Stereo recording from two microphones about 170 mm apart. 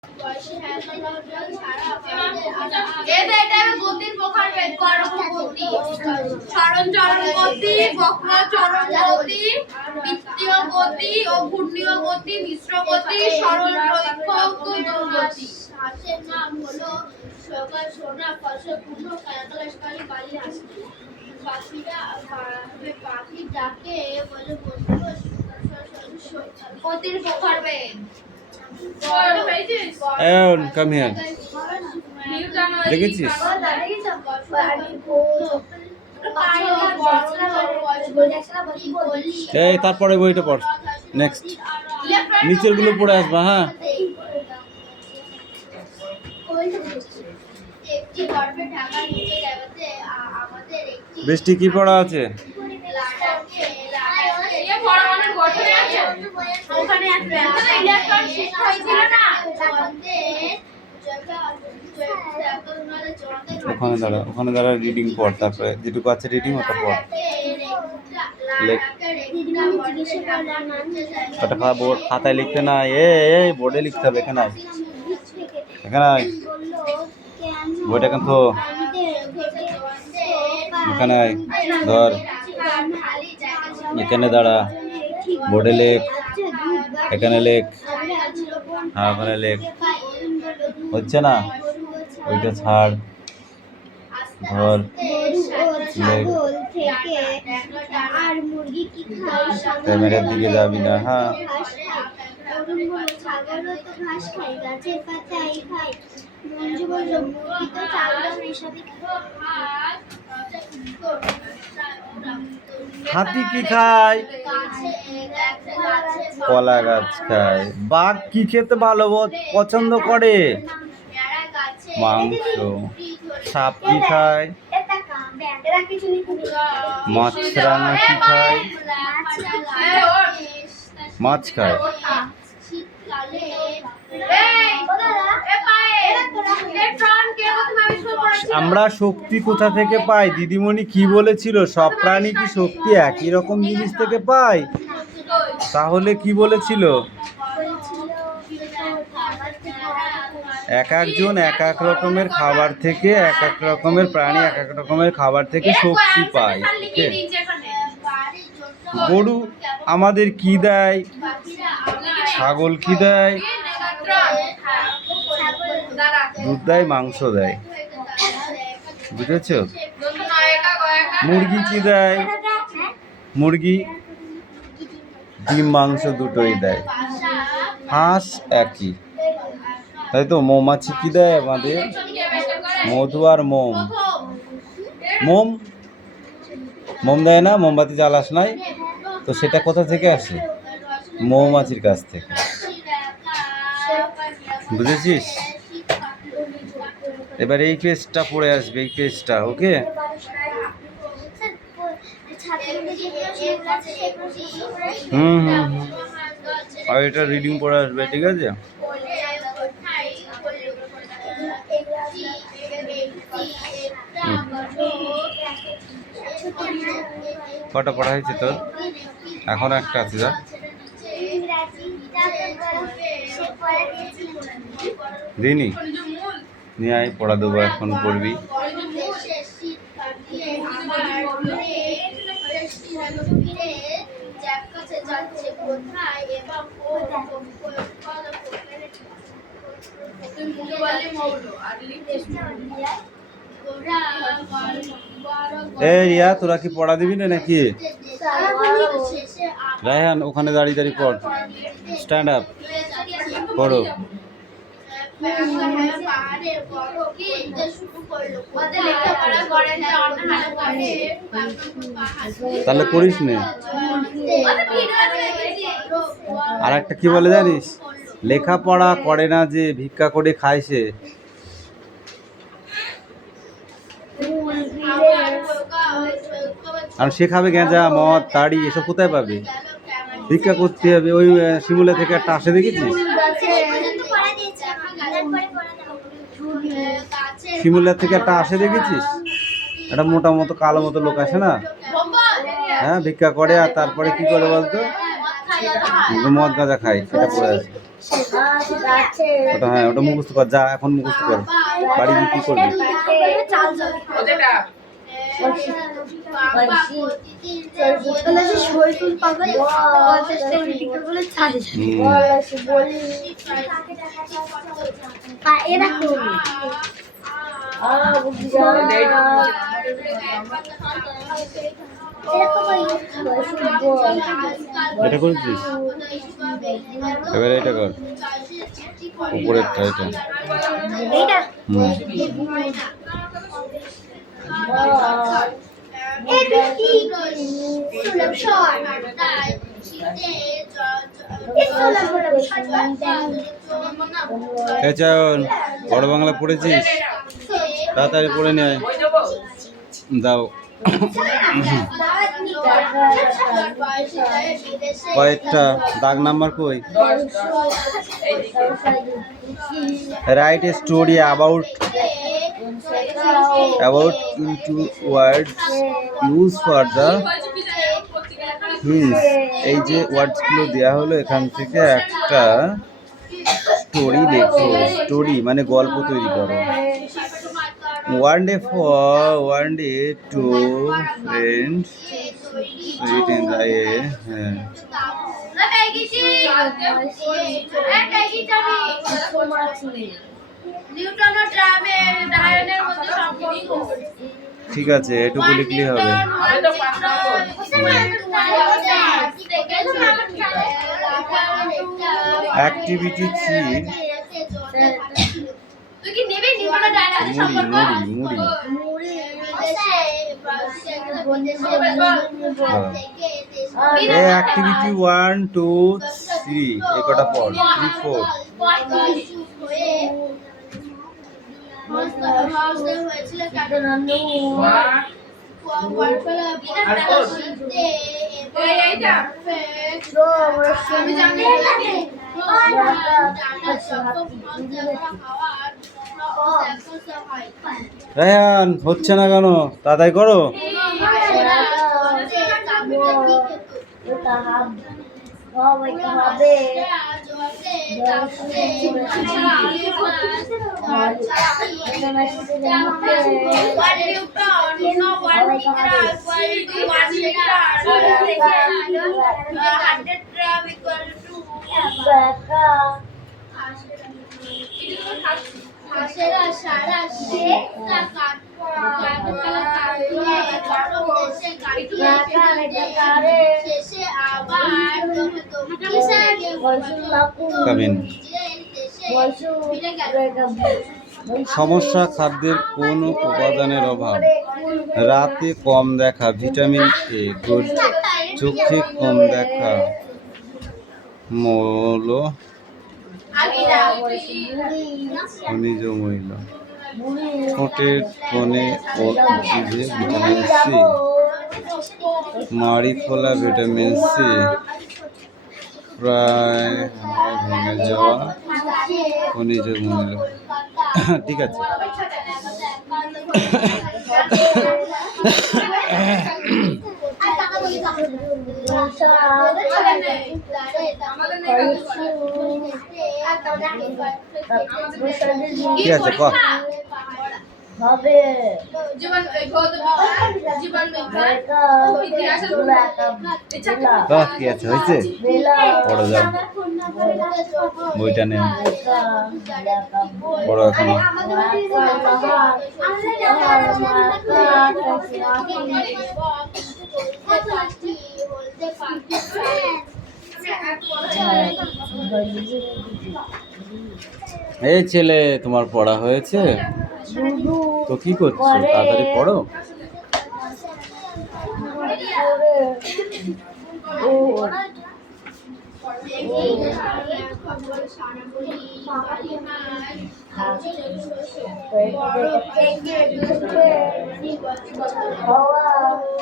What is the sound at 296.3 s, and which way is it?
Speech, 15° right (ahead or behind).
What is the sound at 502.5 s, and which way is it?
Speech, 25° right (ahead or behind).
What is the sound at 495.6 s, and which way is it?
Speech, 30° right (ahead or behind).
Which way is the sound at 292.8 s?
15° right (ahead or behind).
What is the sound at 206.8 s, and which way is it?
Speech, 25° right (ahead or behind).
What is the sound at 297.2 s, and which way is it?
A woman's voice, centre (ahead or behind).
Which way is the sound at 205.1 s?
15° right (ahead or behind).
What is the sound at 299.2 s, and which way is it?
A child's voice, 20° right (ahead or behind).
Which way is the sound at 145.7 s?
15° right (ahead or behind).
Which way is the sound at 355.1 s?
20° right (ahead or behind).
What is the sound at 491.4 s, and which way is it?
Mantra, 30° right (ahead or behind).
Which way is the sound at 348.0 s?
45° right (ahead or behind).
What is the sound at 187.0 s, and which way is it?
A man's voice, 35° left (ahead or behind).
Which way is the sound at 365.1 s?
20° right (ahead or behind).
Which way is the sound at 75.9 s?
25° left (ahead or behind).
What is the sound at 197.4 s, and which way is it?
Speech, 30° right (ahead or behind).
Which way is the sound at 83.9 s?
35° left (ahead or behind).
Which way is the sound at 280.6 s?
10° right (ahead or behind).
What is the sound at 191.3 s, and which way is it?
A man's voice, 35° left (ahead or behind).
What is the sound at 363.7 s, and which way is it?
A child's voice, 15° right (ahead or behind).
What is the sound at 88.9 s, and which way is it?
Speech, 10° right (ahead or behind).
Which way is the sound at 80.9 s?
40° left (ahead or behind).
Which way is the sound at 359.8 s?
15° right (ahead or behind).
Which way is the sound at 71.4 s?
35° left (ahead or behind).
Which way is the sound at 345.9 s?
55° right (ahead or behind).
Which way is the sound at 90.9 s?
20° left (ahead or behind).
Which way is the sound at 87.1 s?
45° left (ahead or behind).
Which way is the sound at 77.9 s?
35° left (ahead or behind).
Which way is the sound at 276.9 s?
5° right (ahead or behind).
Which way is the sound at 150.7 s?
30° right (ahead or behind).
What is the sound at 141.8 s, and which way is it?
Speech, 10° left (ahead or behind).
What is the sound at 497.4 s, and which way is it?
Speech, 25° right (ahead or behind).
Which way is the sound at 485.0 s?
25° right (ahead or behind).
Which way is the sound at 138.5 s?
5° right (ahead or behind).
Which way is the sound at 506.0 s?
25° right (ahead or behind).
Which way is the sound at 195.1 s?
25° right (ahead or behind).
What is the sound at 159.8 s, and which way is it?
Speech, 20° right (ahead or behind).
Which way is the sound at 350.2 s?
45° right (ahead or behind).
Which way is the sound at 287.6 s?
15° right (ahead or behind).